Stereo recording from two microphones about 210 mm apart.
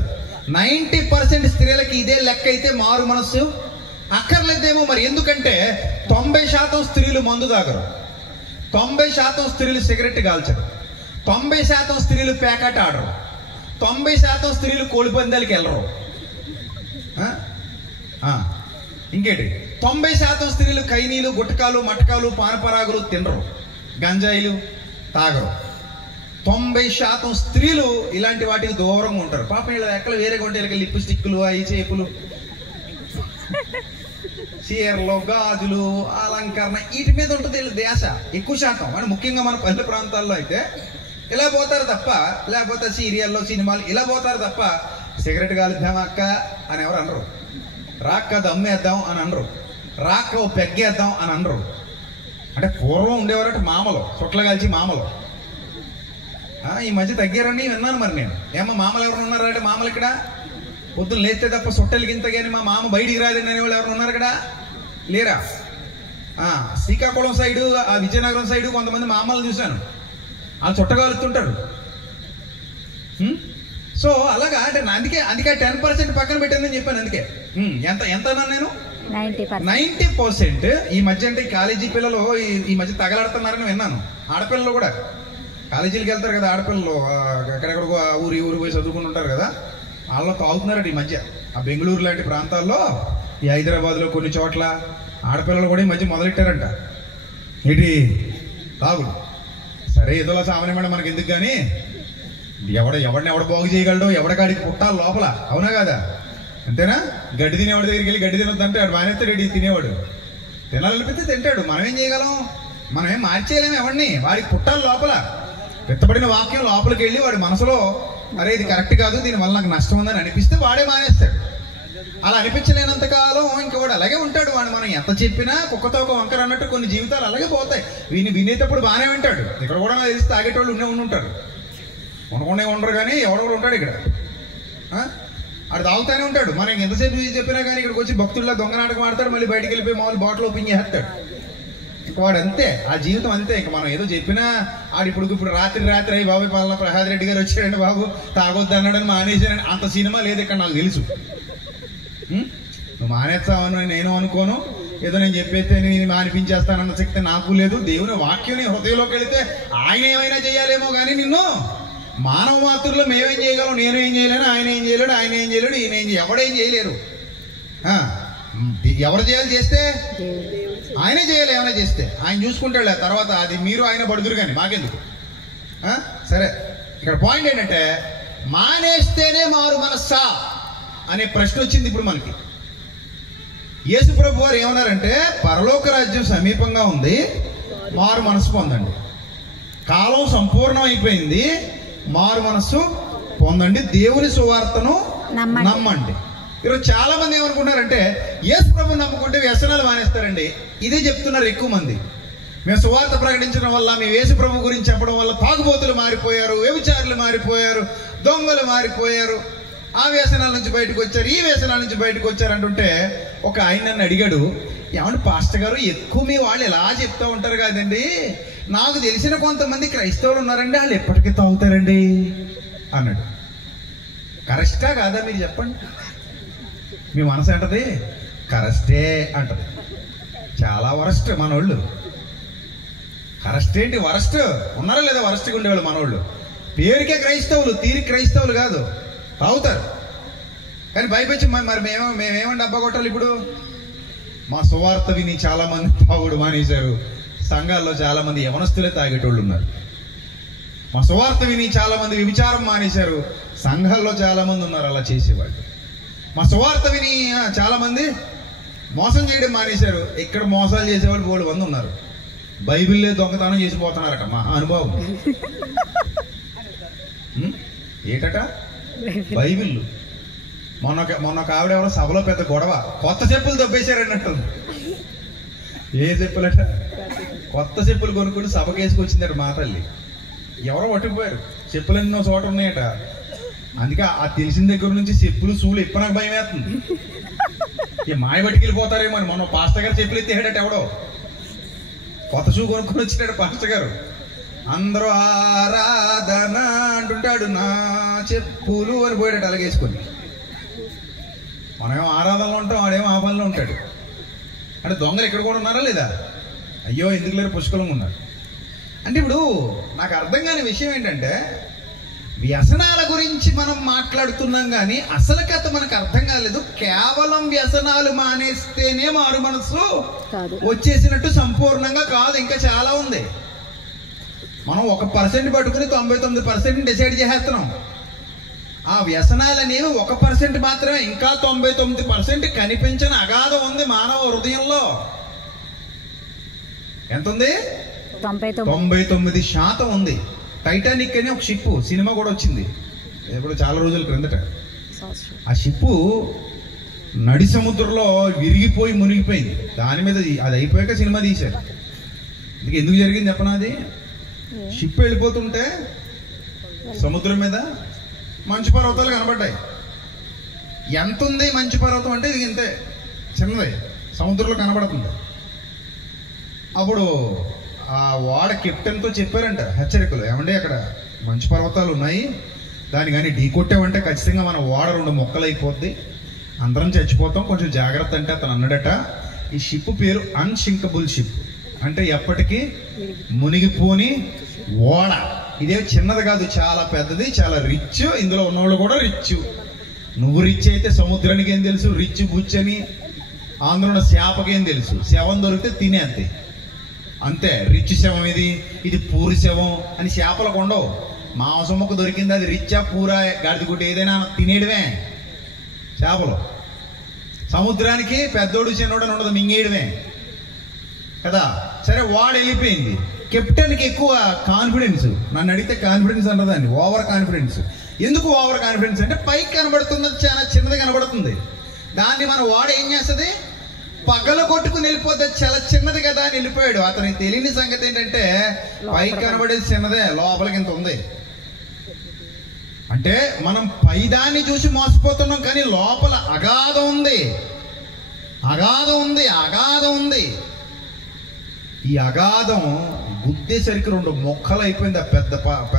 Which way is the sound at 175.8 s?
50° left (ahead or behind).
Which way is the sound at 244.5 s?
50° left (ahead or behind).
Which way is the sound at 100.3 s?
50° left (ahead or behind).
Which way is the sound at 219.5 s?
50° left (ahead or behind).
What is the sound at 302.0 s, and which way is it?
Chant, 50° left (ahead or behind).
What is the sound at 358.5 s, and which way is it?
A man's voice, 50° left (ahead or behind).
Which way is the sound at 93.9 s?
45° left (ahead or behind).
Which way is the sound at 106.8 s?
45° left (ahead or behind).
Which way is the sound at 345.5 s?
50° left (ahead or behind).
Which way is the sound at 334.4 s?
50° left (ahead or behind).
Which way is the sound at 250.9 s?
50° left (ahead or behind).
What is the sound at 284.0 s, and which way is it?
Chant, 45° left (ahead or behind).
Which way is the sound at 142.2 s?
45° left (ahead or behind).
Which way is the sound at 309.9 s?
50° left (ahead or behind).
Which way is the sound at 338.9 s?
50° left (ahead or behind).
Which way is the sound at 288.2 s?
45° left (ahead or behind).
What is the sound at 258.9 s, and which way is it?
A man's voice, 50° left (ahead or behind).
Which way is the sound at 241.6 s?
50° left (ahead or behind).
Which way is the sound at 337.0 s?
50° left (ahead or behind).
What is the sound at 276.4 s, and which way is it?
A man's voice, 45° left (ahead or behind).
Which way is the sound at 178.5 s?
50° left (ahead or behind).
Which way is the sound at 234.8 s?
45° left (ahead or behind).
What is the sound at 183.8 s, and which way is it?
A man's voice, 50° left (ahead or behind).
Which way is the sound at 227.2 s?
45° left (ahead or behind).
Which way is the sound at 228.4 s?
50° left (ahead or behind).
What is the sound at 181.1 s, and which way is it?
A man's voice, 45° left (ahead or behind).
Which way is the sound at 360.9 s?
50° left (ahead or behind).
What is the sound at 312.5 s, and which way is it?
Speech, 50° left (ahead or behind).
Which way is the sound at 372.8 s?
50° left (ahead or behind).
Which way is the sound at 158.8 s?
50° left (ahead or behind).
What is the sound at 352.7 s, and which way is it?
A man's voice, 50° left (ahead or behind).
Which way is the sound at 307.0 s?
50° left (ahead or behind).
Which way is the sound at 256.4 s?
50° left (ahead or behind).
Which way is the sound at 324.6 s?
50° left (ahead or behind).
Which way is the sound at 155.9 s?
50° left (ahead or behind).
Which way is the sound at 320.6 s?
50° left (ahead or behind).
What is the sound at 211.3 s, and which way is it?
A man's voice, 50° left (ahead or behind).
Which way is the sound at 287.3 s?
10° left (ahead or behind).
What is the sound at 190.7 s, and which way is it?
A man's voice, 50° left (ahead or behind).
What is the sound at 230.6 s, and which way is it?
A man's voice, 50° left (ahead or behind).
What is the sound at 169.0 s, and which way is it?
A man's voice, 50° left (ahead or behind).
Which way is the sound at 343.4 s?
50° left (ahead or behind).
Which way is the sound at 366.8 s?
50° left (ahead or behind).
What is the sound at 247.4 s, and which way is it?
A man's voice, 50° left (ahead or behind).